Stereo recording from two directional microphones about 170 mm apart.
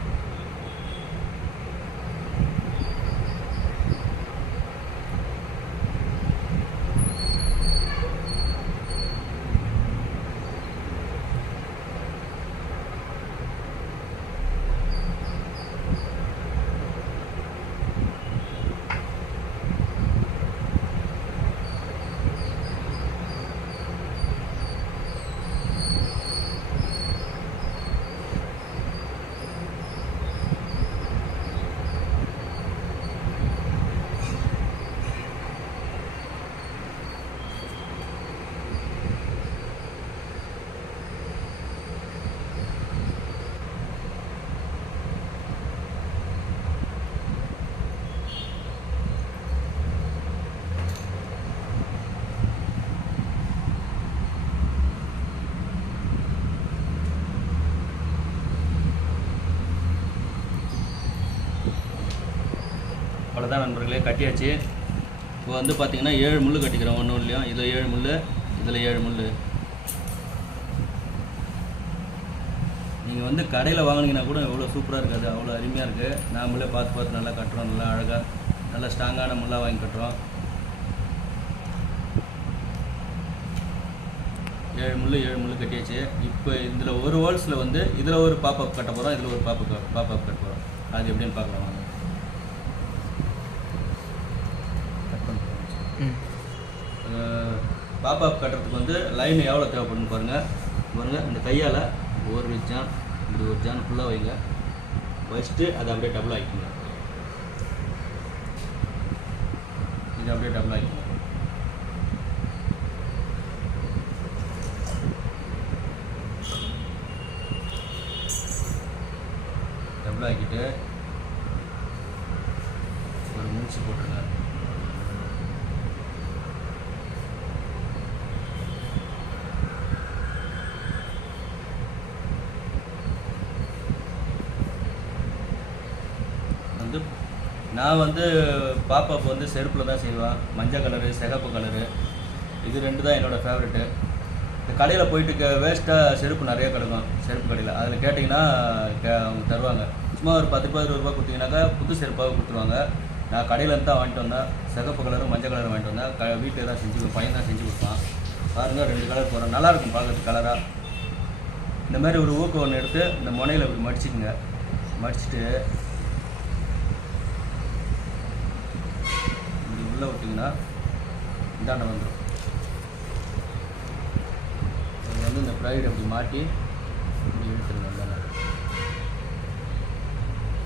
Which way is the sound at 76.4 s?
15° left (ahead or behind).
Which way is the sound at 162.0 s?
15° right (ahead or behind).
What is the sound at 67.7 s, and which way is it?
Speech, 5° left (ahead or behind).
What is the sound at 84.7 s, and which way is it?
Speech, 5° left (ahead or behind).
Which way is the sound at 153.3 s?
15° right (ahead or behind).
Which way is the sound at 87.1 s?
5° left (ahead or behind).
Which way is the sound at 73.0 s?
15° left (ahead or behind).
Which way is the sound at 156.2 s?
15° right (ahead or behind).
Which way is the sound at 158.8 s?
20° right (ahead or behind).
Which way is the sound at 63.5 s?
5° right (ahead or behind).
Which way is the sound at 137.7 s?
5° right (ahead or behind).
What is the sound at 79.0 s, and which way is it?
A man's voice, 10° left (ahead or behind).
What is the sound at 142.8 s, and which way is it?
A man's voice, 20° right (ahead or behind).